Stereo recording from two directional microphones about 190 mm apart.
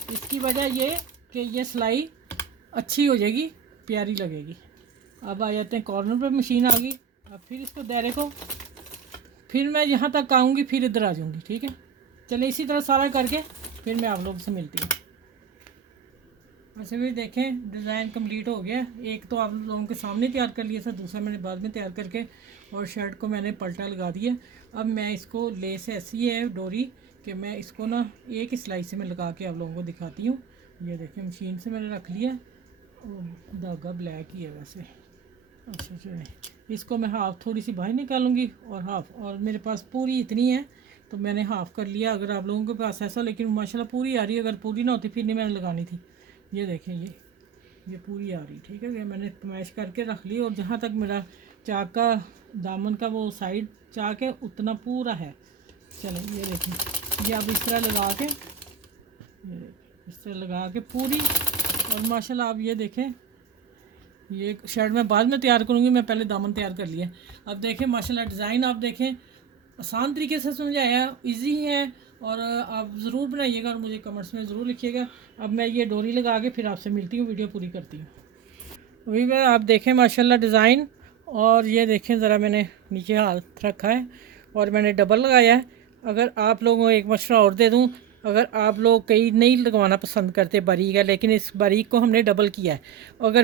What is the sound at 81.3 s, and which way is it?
Speech, 45° right (ahead or behind).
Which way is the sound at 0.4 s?
45° right (ahead or behind).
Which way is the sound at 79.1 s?
45° right (ahead or behind).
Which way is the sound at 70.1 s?
55° right (ahead or behind).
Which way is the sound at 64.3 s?
55° right (ahead or behind).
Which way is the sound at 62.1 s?
50° right (ahead or behind).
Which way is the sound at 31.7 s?
55° right (ahead or behind).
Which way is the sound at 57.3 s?
45° right (ahead or behind).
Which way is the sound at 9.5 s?
50° right (ahead or behind).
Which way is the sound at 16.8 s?
60° right (ahead or behind).